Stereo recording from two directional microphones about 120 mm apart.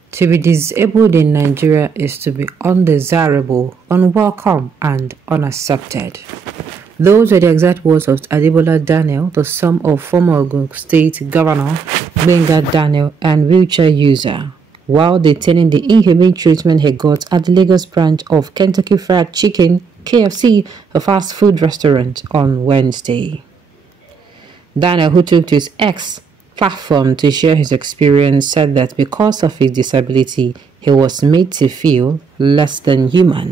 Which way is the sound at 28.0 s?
50° right (ahead or behind).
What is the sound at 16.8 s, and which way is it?
Speech, 35° right (ahead or behind).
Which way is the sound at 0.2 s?
20° right (ahead or behind).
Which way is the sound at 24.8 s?
40° right (ahead or behind).